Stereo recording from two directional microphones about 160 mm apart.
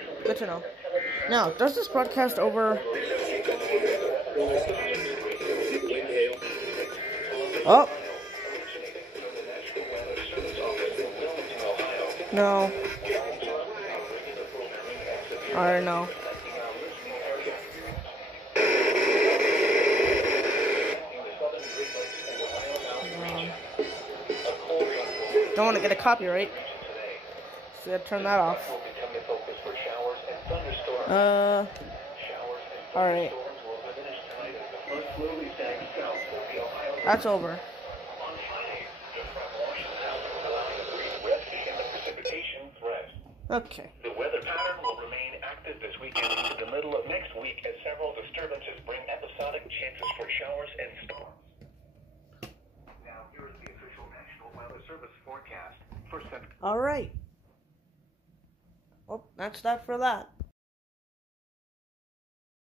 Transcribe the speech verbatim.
Good to know. Now, does this broadcast over... Oh! No. I don't know. Um, don't want to get a copyright. So I turn that off. Uh. Alright. That's over. Okay. The weather pattern will remain active this weekend into the middle of next week as several disturbances bring episodic chances for showers and storms. Now, here is the official National Weather Service forecast for September. All right. Well, that's that for that.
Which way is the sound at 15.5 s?
5° right (ahead or behind).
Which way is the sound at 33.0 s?
30° left (ahead or behind).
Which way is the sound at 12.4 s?
15° right (ahead or behind).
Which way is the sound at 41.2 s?
50° right (ahead or behind).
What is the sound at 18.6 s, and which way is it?
Radio, 5° right (ahead or behind).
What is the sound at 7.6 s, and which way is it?
Speech, 20° right (ahead or behind).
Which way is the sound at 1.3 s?
25° right (ahead or behind).